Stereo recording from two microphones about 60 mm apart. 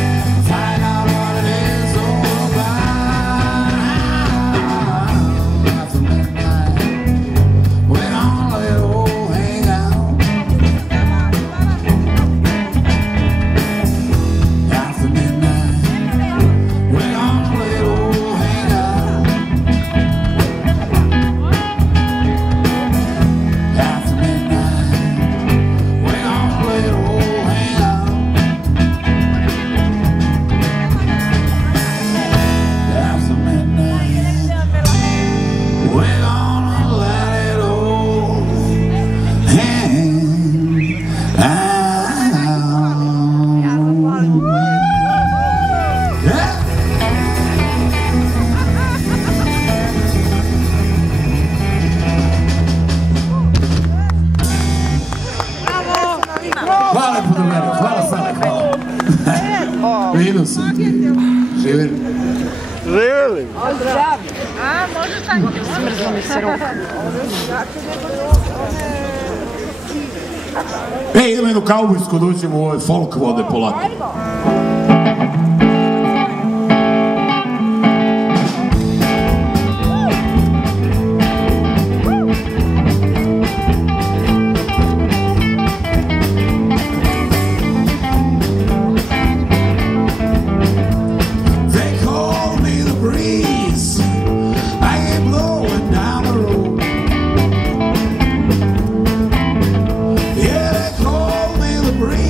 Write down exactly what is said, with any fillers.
find out what it is all about. After midnight, when all they all hang out. After midnight, when all they all hang out. After midnight, when all they all hang out. After midnight, we're gonna let it all hang out. Yeah. Hvala puno mene, hvala sada, hvala. Vidio sam. Živjeli. Živjeli. Zdrav. A, može sanjati. Smrzlo mi se ruka. E, idemo jednu kaubojsku da uđemo u ove folk vode polako.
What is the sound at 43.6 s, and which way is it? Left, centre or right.
Music, centre.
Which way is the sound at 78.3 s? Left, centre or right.
Centre.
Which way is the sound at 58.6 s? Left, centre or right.
Centre.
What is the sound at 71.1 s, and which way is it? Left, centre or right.
A man's voice, centre.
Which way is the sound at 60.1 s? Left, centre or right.
Centre.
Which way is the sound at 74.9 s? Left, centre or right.
Centre.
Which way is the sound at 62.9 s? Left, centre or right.
Centre.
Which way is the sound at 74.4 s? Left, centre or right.
Centre.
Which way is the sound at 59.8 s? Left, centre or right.
Right.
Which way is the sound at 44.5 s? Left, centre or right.
Centre.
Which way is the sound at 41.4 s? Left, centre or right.
Centre.